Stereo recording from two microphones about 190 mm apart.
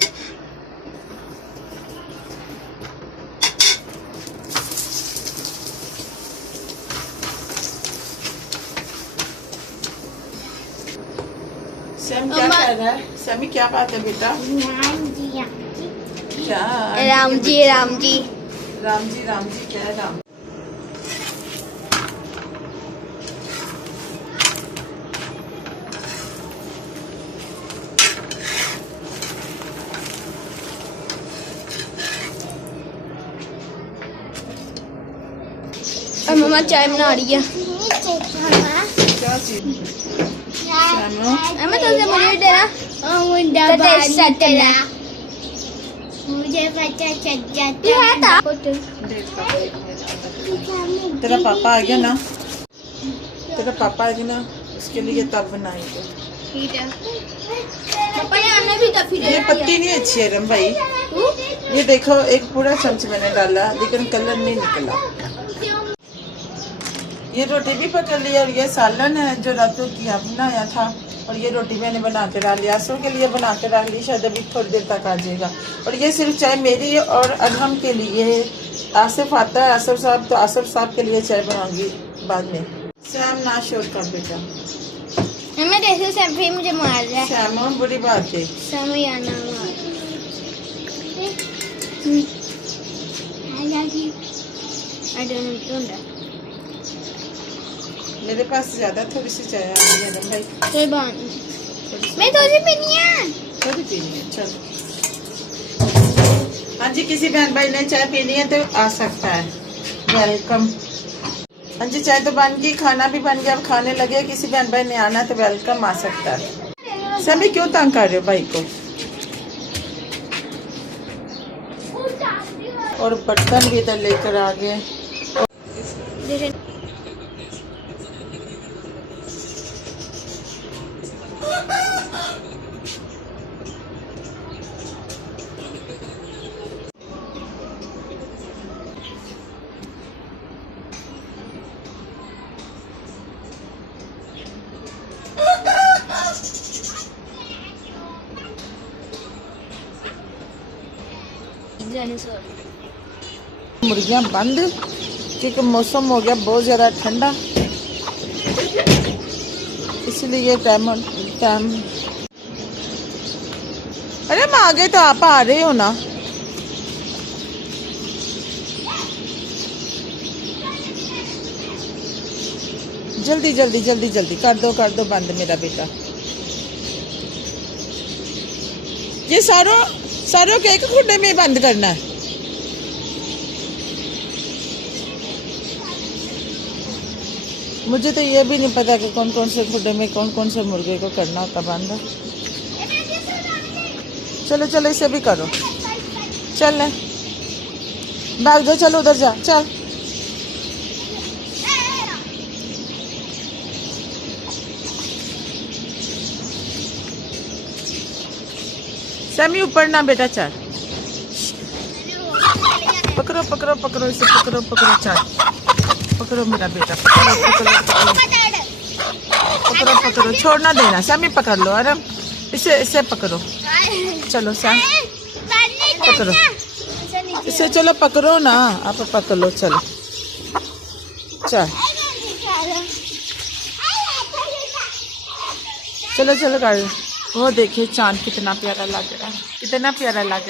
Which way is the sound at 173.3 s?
25° left (ahead or behind).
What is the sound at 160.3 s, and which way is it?
Speech, 20° left (ahead or behind).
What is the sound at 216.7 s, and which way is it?
Speech, 10° left (ahead or behind).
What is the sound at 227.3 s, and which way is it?
Speech, 25° left (ahead or behind).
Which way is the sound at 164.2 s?
15° left (ahead or behind).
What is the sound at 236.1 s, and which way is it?
Speech, 15° left (ahead or behind).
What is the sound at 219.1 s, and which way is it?
Turkey, 25° left (ahead or behind).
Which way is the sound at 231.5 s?
20° left (ahead or behind).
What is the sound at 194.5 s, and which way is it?
Speech, 10° left (ahead or behind).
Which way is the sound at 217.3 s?
15° right (ahead or behind).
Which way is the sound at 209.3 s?
Centre (ahead or behind).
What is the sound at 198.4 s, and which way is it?
A woman's voice, 15° left (ahead or behind).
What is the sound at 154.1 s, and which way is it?
Speech, 15° left (ahead or behind).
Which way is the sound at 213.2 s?
10° left (ahead or behind).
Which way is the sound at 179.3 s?
35° left (ahead or behind).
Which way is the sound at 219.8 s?
15° left (ahead or behind).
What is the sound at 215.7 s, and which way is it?
Chicken, centre (ahead or behind).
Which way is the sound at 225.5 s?
5° right (ahead or behind).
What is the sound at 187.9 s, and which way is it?
A woman's voice, 25° left (ahead or behind).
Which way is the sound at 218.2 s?
35° right (ahead or behind).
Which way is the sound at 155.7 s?
15° left (ahead or behind).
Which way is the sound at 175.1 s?
30° left (ahead or behind).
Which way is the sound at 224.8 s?
5° right (ahead or behind).